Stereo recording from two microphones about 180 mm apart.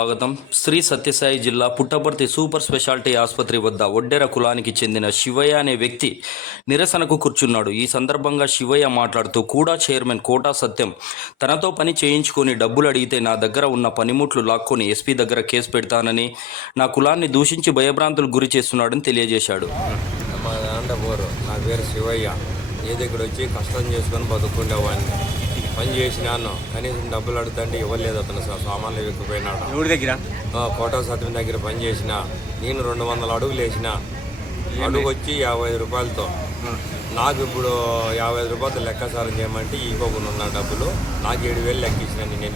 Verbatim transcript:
స్వాగతం. శ్రీ సత్యసాయి జిల్లా Puttaparthi super speciality ఆసుపత్రి వద్ద ఒడ్డెర కులానికి చెందిన శివయ్య అనే వ్యక్తి నిరసనకు కూర్చున్నాడు. ఈ సందర్భంగా శివయ్య మాట్లాడుతూ కూడా చైర్మన్ కోటా సత్యం తనతో పని చేయించుకొని డబ్బులు అడిగితే నా దగ్గర ఉన్న పనిముట్లు లాక్కొని ఎస్పీ దగ్గర కేసు పెడతానని, నా కులాన్ని దూషించి భయభ్రాంతులకు గురి చేస్తున్నాడని తెలియజేశాడు. నా పేరు శివయ్య. ఏ దగ్గర వచ్చి కష్టం చేసుకొని బతుకుండేవాడిని. పని చేసినాను, కనీసం డబ్బులు అడుగుతంటే ఇవ్వలేదు. అతను సామాన్లు వెక్కిపోయినాడు. ఎవరి దగ్గర? కోటా సత్యం దగ్గర పని చేసిన. నేను రెండు వందల అడుగులు వేసిన. అడుగు వచ్చి యాభై ఐదు రూపాయలతో. నాకు ఇప్పుడు యాభై ఐదు రూపాయలతో లెక్కసారం చేయమంటే ఇంకొకరు ఉన్న డబ్బులు నాకు ఏడు వేలు లెక్కించిన. నేను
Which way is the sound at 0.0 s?
45° left (ahead or behind).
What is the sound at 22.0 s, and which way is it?
Speech, centre (ahead or behind).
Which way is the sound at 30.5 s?
5° right (ahead or behind).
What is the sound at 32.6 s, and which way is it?
Speech, 5° right (ahead or behind).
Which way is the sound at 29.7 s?
10° left (ahead or behind).